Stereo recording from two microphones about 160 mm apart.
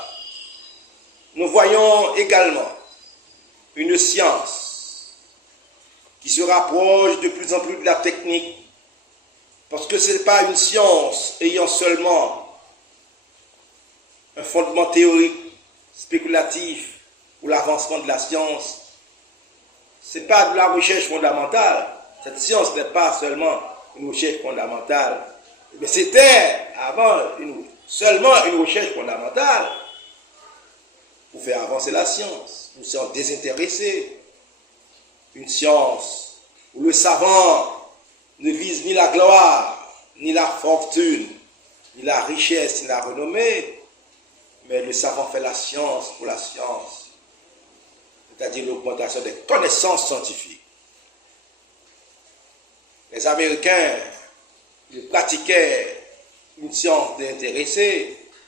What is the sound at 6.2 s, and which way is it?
A man's voice, 70° right (ahead or behind).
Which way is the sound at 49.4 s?
70° right (ahead or behind).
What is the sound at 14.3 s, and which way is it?
A man's voice, 70° right (ahead or behind).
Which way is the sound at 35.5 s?
75° right (ahead or behind).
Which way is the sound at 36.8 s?
65° right (ahead or behind).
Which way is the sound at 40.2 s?
75° right (ahead or behind).